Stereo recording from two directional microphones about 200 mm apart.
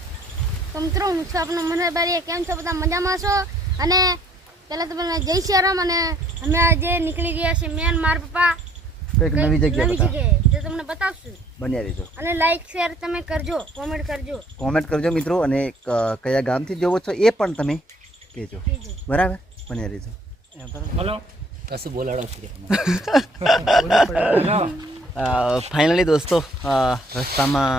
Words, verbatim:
તો મિત્રો હું છું આપનો મનહરભાઈ, કેમ છો બધા? મજામાં છો? અને પહેલાં તો મને જય શ્રી રામ. અને અમે આજે નીકળી ગયા છે મેન માર પપ્પા કઈક નવી જગ્યાએ નવી જગ્યાએ જે તમને બતાવશું. બન્યા રહેજો અને લાઈક શેર તમે કરજો, કોમેન્ટ કરજો કોમેન્ટ કરજો મિત્રો. અને કયા ગામથી જોવો છો એ પણ તમે કહેજો, બરાબર? બન્યા રહેજો. હલો કશું બોલાડો ફાઇનલી દોસ્તો રસ્તામાં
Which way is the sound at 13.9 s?
Centre (ahead or behind).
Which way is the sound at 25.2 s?
5° right (ahead or behind).